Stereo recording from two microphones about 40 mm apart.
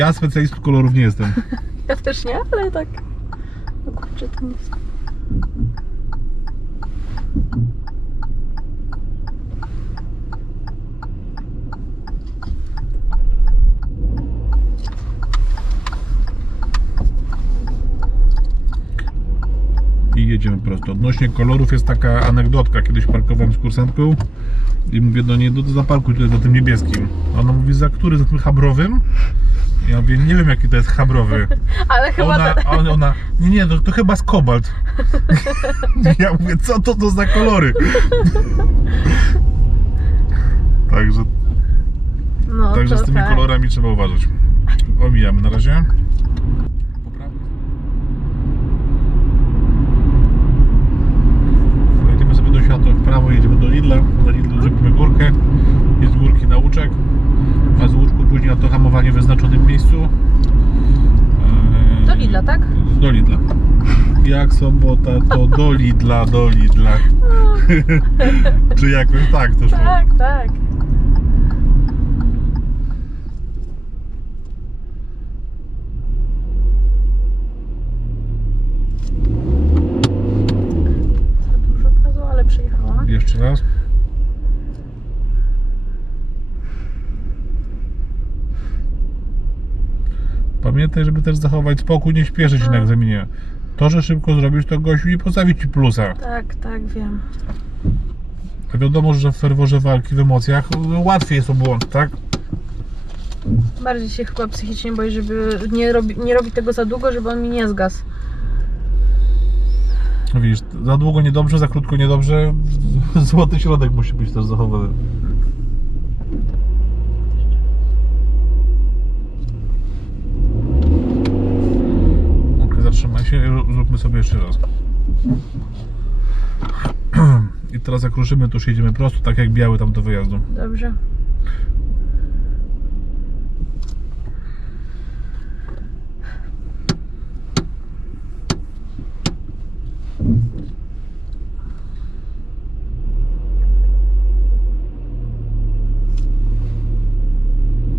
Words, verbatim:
Ja specjalistą kolorów nie jestem. Ja też nie, ale tak. No kurczę, to nie jest. I jedziemy prosto. Odnośnie kolorów jest taka anegdotka. Kiedyś parkowałem z kursantką i mówię do niej, no to zaparkuj tutaj za tym niebieskim. Ona mówi, za który? Za tym chabrowym? Ja mówię, nie wiem jaki to jest chabrowy. Ale chyba ona, to... ona, ona nie, nie, to, to chyba z kobalt. Ja mówię, co to to za kolory? Także, no, także z tymi tak. kolorami trzeba uważać. Omijamy na razie. Jedziemy sobie do światła w prawo, jedziemy do Lidla. Do Lidla zrobimy górkę. Jest górki na łuczek. Na złuczku później na to hamowanie w wyznaczonym miejscu. Do Lidla, tak? Do Lidla. Jak sobota, to do Lidla, do Lidla. Czy jakoś tak to szło? Tak, tak. Za dużo gazu, ale przyjechała. Jeszcze raz. Pamiętaj, żeby też zachować spokój, nie śpieszyć się na egzaminie. To, że szybko zrobisz, to gościu nie postawi ci plusa. Tak, tak, wiem. To wiadomo, że w ferworze walki, w emocjach łatwiej jest o błąd, tak? Bardziej się chyba psychicznie boję, żeby nie robi, nie robić tego za długo, żeby on mi nie zgasł. Widzisz, za długo niedobrze, za krótko niedobrze. Złoty środek musi być też zachowany. Zatrzymaj się i zróbmy sobie jeszcze raz. I teraz jak ruszymy, to już jedziemy prosto, tak jak biały tam do wyjazdu. Dobrze.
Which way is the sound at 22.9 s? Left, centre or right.
Centre.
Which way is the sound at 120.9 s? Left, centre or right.
Left.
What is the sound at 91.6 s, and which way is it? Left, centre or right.
Speech, left.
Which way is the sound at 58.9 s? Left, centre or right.
Centre.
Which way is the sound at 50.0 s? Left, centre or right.
Left.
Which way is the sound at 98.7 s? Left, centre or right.
Left.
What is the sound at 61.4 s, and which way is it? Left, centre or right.
Vehicle, left.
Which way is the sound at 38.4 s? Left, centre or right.
Left.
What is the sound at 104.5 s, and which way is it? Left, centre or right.
Speech, left.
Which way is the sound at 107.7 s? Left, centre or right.
Left.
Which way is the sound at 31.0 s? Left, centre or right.
Left.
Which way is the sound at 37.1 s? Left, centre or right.
Left.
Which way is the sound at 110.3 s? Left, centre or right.
Left.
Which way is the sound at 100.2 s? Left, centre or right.
Centre.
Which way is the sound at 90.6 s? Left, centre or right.
Left.